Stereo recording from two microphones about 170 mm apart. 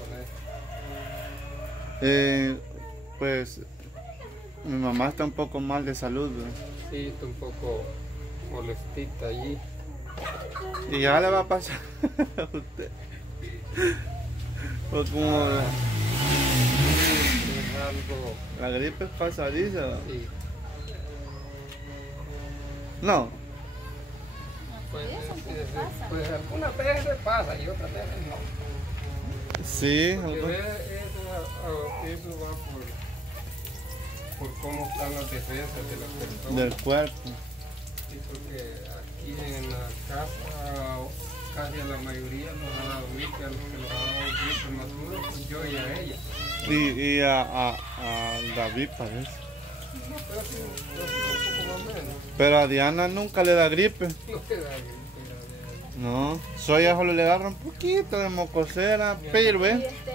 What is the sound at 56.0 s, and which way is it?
Speech, 15° right (ahead or behind).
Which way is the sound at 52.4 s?
20° right (ahead or behind).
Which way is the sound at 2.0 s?
20° right (ahead or behind).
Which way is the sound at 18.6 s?
20° right (ahead or behind).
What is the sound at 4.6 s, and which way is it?
Speech, 15° right (ahead or behind).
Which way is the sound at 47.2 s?
15° right (ahead or behind).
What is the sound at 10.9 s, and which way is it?
Speech, 10° right (ahead or behind).